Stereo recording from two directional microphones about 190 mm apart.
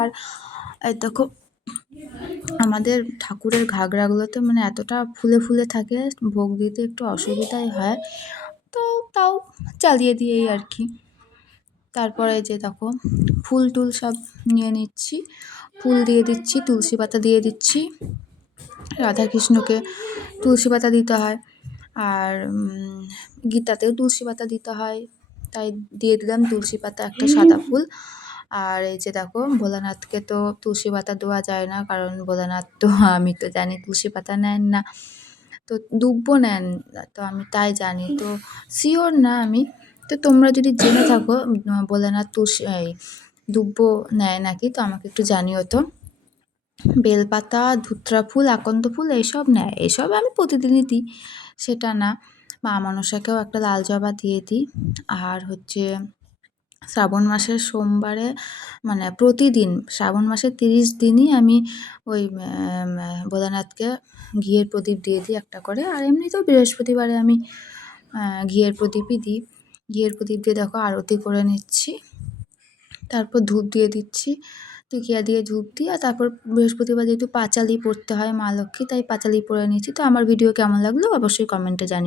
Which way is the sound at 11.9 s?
30° left (ahead or behind).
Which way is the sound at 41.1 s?
30° left (ahead or behind).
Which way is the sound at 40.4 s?
30° left (ahead or behind).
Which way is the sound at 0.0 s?
30° left (ahead or behind).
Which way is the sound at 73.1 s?
20° left (ahead or behind).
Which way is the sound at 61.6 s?
25° left (ahead or behind).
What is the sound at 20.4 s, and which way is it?
Music, 20° left (ahead or behind).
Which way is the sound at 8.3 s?
50° left (ahead or behind).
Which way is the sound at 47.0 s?
30° left (ahead or behind).